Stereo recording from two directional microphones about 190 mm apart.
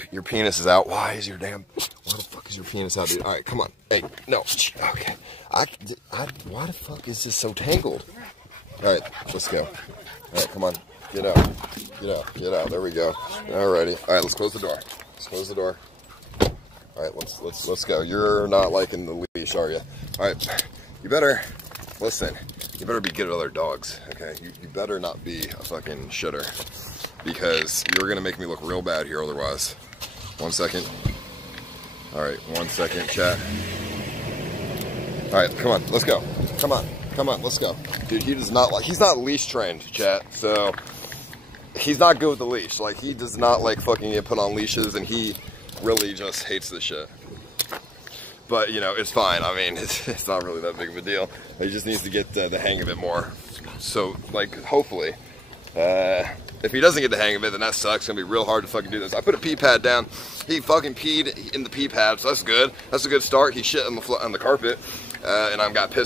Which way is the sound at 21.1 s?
10° left (ahead or behind).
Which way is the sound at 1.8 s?
25° left (ahead or behind).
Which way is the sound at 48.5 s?
10° left (ahead or behind).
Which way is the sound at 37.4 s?
25° left (ahead or behind).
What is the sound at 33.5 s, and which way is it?
Vehicle, 45° right (ahead or behind).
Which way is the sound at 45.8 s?
5° right (ahead or behind).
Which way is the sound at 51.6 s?
40° right (ahead or behind).